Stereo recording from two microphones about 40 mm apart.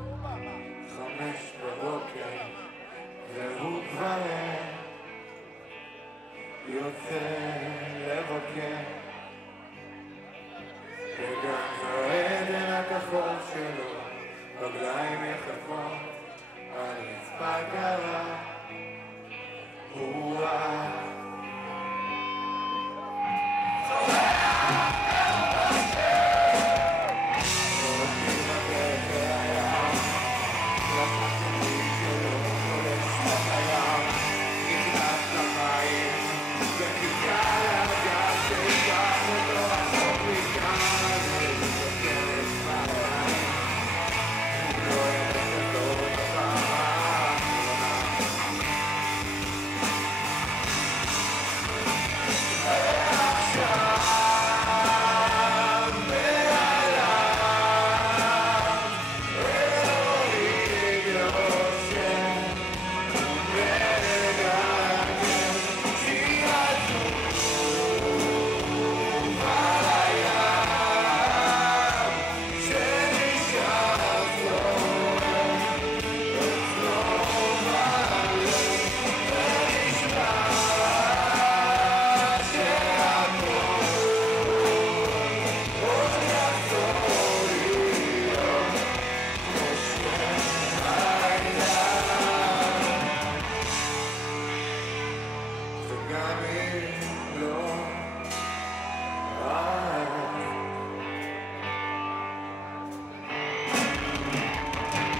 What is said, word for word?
חמש בבוקר והוא כבר יוצא לבקר וגם העדן הכחול שלו רגליים יחפות על רצפה קרה הוא רע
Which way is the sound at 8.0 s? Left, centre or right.
Centre.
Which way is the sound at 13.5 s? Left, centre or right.
Centre.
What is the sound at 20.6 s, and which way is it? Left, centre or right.
Music, right.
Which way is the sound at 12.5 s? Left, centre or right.
Right.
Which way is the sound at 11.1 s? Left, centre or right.
Centre.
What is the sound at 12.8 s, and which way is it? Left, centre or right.
Music, right.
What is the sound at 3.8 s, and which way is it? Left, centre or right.
Music, centre.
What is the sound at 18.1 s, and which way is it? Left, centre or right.
Mantra, centre.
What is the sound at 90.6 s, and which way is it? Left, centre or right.
Music, centre.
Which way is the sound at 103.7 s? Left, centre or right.
Centre.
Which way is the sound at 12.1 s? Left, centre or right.
Right.